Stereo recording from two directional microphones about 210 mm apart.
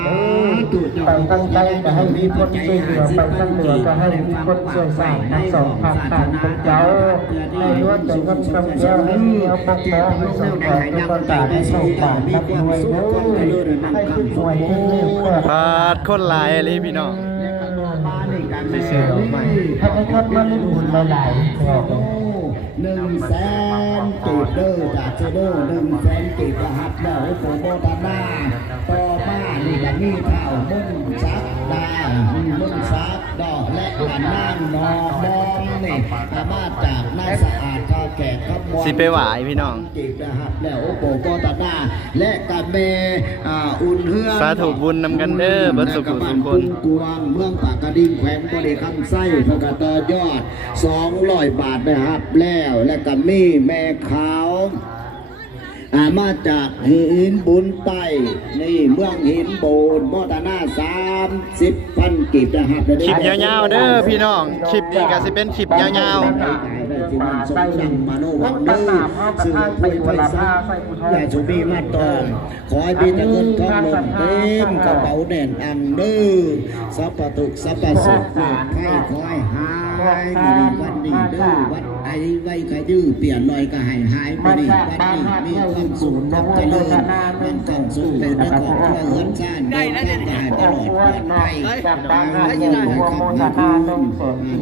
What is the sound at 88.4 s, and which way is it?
A man's voice, 45° left (ahead or behind).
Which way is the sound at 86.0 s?
45° left (ahead or behind).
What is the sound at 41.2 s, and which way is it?
Speech, 50° left (ahead or behind).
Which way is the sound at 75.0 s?
50° left (ahead or behind).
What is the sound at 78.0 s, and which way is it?
Speech, 60° right (ahead or behind).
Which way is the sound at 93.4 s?
30° right (ahead or behind).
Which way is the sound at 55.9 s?
50° left (ahead or behind).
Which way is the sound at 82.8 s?
45° left (ahead or behind).